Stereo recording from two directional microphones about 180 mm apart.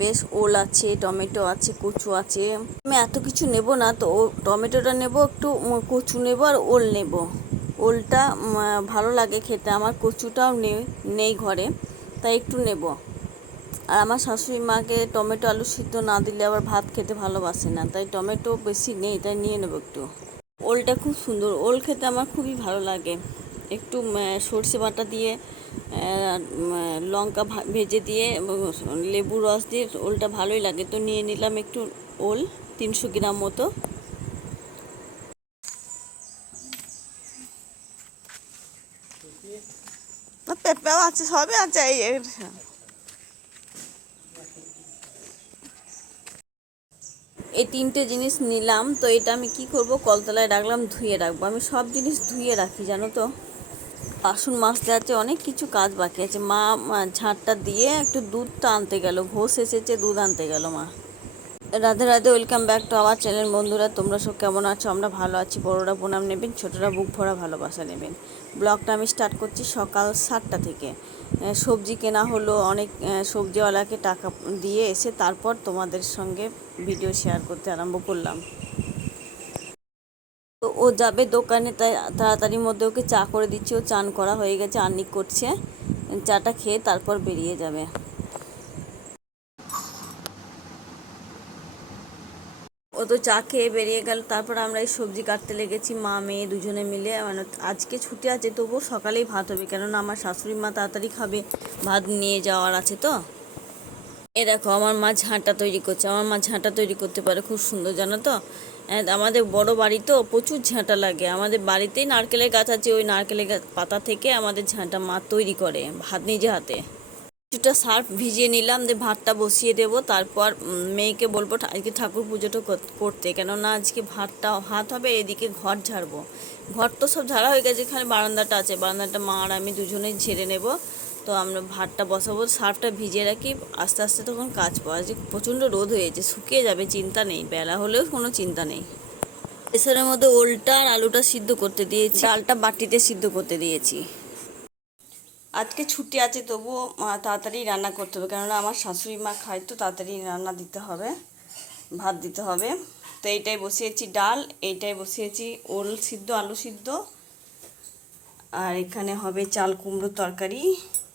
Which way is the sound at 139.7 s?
35° right (ahead or behind).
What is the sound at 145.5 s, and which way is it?
A woman's voice, centre (ahead or behind).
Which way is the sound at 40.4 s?
10° right (ahead or behind).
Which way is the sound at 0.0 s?
20° right (ahead or behind).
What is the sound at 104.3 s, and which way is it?
Speech, 25° right (ahead or behind).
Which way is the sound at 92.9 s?
15° right (ahead or behind).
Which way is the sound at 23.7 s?
30° right (ahead or behind).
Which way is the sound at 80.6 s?
30° right (ahead or behind).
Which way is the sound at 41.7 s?
5° right (ahead or behind).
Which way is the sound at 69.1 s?
30° right (ahead or behind).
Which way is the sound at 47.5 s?
30° right (ahead or behind).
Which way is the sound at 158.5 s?
Centre (ahead or behind).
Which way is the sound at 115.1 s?
20° right (ahead or behind).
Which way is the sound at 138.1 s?
20° right (ahead or behind).